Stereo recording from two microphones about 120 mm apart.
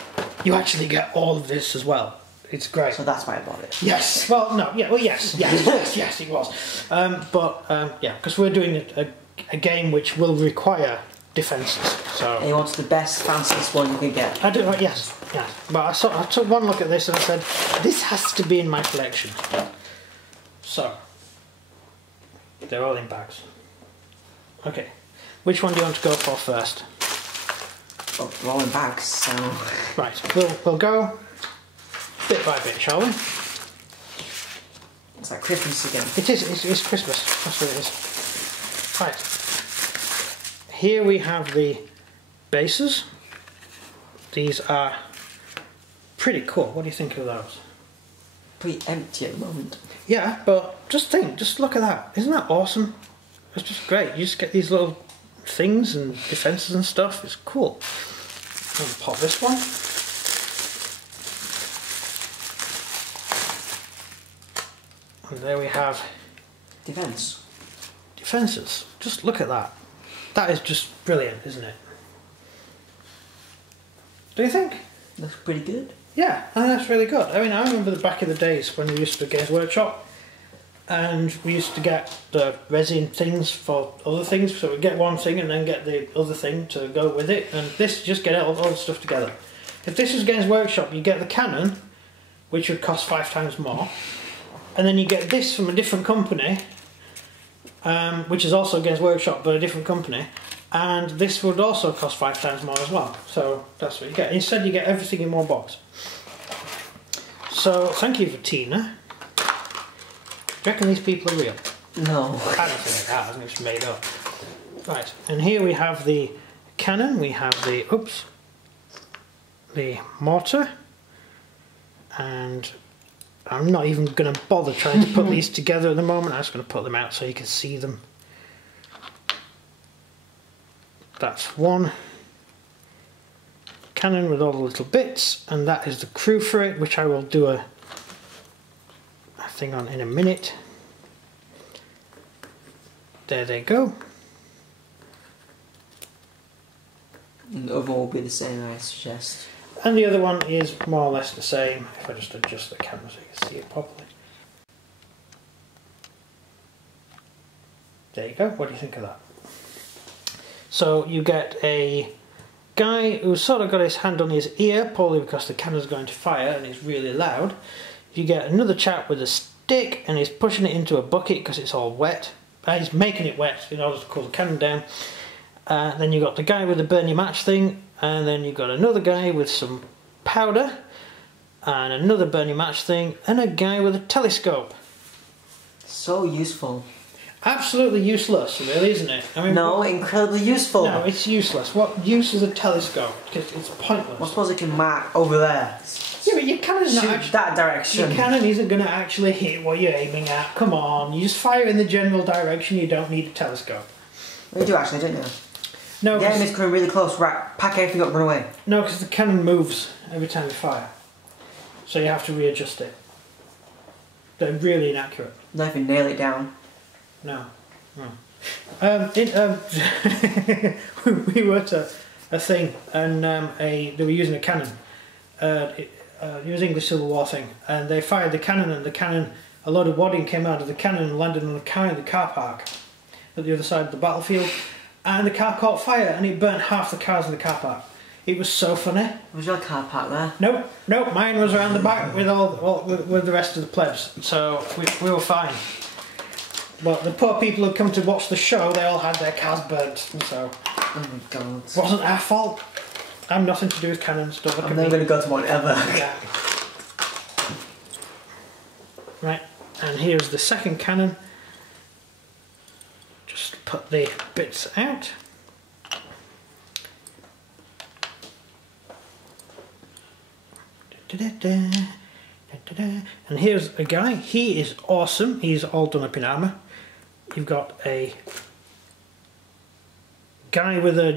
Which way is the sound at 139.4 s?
40° right (ahead or behind).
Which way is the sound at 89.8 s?
50° right (ahead or behind).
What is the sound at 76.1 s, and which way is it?
Speech, 45° right (ahead or behind).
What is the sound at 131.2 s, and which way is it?
Speech, 40° right (ahead or behind).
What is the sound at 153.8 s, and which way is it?
Speech, 35° right (ahead or behind).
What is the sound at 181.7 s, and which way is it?
Speech, 40° right (ahead or behind).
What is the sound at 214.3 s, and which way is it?
Speech, 40° right (ahead or behind).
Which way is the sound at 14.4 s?
40° right (ahead or behind).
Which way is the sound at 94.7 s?
45° right (ahead or behind).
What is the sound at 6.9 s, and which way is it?
Speech, 45° right (ahead or behind).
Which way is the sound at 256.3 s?
20° right (ahead or behind).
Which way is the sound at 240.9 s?
50° right (ahead or behind).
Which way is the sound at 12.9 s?
30° left (ahead or behind).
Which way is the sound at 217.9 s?
55° right (ahead or behind).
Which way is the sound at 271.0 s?
65° right (ahead or behind).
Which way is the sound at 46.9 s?
50° right (ahead or behind).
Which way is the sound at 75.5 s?
50° left (ahead or behind).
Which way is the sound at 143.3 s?
40° right (ahead or behind).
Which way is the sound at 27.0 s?
Centre (ahead or behind).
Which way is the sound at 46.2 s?
45° right (ahead or behind).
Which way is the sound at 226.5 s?
60° right (ahead or behind).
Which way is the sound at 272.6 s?
55° right (ahead or behind).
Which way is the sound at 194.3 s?
30° left (ahead or behind).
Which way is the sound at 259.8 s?
50° right (ahead or behind).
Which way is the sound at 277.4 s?
55° right (ahead or behind).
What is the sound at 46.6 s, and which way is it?
Speech, 50° right (ahead or behind).